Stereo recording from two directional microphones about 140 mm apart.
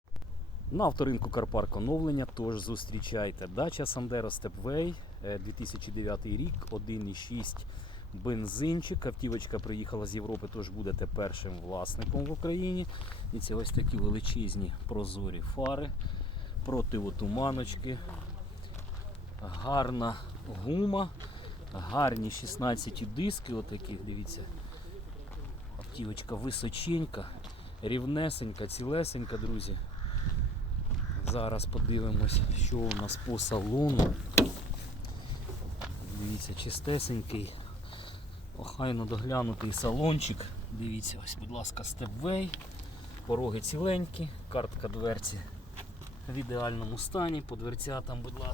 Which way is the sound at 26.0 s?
40° left (ahead or behind).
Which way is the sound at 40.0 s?
45° left (ahead or behind).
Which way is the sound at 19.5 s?
30° left (ahead or behind).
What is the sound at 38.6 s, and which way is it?
Speech, 35° left (ahead or behind).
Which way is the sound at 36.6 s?
40° left (ahead or behind).